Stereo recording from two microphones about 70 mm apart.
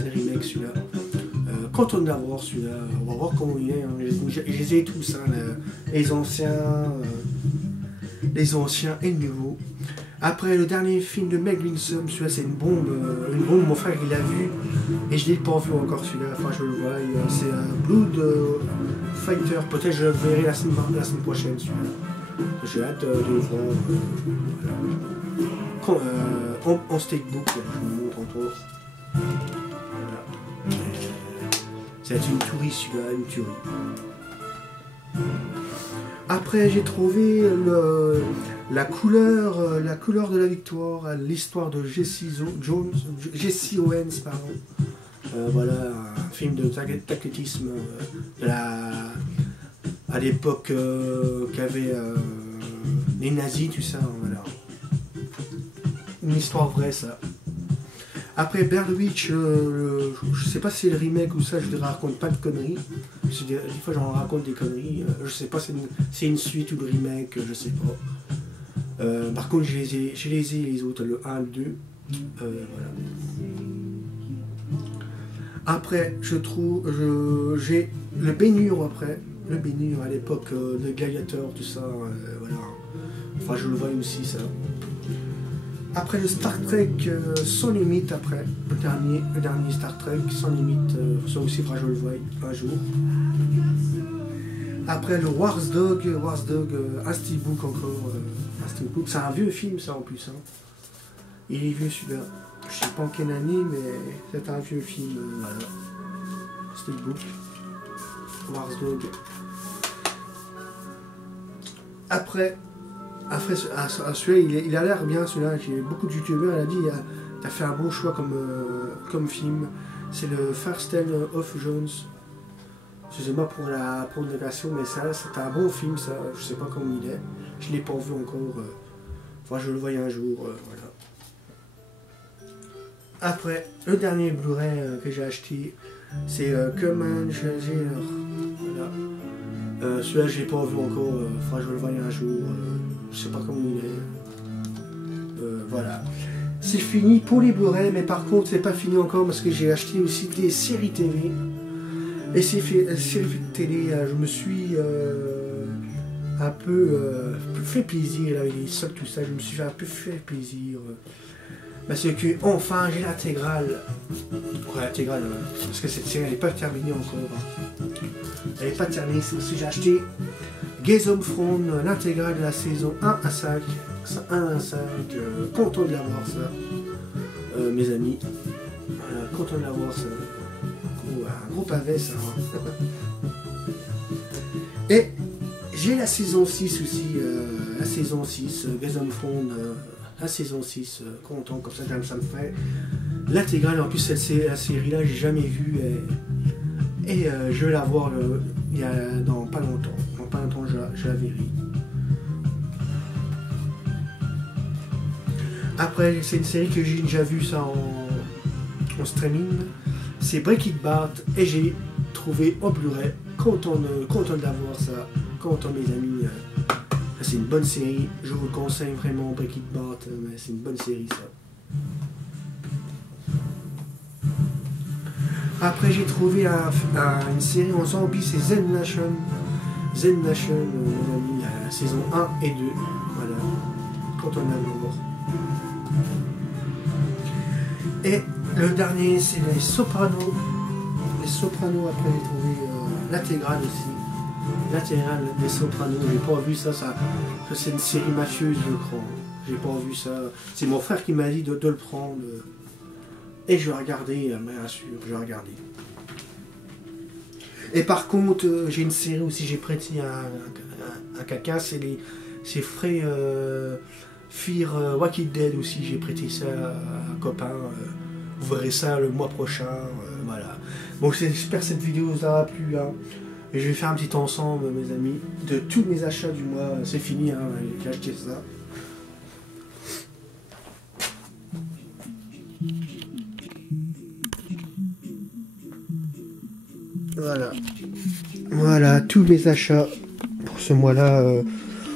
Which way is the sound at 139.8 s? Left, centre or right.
Centre.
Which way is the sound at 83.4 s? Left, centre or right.
Centre.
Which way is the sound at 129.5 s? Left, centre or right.
Centre.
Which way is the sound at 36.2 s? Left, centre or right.
Centre.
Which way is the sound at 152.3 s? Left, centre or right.
Centre.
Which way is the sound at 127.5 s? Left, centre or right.
Centre.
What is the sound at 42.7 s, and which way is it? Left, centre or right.
Music, left.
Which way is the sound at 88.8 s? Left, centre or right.
Centre.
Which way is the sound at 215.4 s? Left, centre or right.
Centre.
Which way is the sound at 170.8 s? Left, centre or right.
Centre.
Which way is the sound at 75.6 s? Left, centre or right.
Centre.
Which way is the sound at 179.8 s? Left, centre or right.
Centre.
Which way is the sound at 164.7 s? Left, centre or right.
Centre.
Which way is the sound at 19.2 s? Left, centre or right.
Centre.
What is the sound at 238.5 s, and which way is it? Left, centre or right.
Speech, centre.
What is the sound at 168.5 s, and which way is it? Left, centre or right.
A man's voice, centre.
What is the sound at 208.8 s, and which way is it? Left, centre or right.
Speech, centre.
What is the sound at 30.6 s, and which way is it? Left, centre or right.
Music, centre.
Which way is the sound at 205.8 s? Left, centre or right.
Centre.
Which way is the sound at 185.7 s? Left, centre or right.
Centre.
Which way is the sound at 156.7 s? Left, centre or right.
Centre.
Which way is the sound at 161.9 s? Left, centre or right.
Centre.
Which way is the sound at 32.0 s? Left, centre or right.
Centre.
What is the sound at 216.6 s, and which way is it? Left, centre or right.
Music, centre.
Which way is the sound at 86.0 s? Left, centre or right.
Centre.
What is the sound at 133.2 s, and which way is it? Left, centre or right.
Speech, centre.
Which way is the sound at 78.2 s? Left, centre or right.
Centre.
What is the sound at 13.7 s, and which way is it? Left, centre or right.
Speech, centre.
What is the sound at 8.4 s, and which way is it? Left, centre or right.
Speech, centre.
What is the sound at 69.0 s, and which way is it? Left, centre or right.
Speech, centre.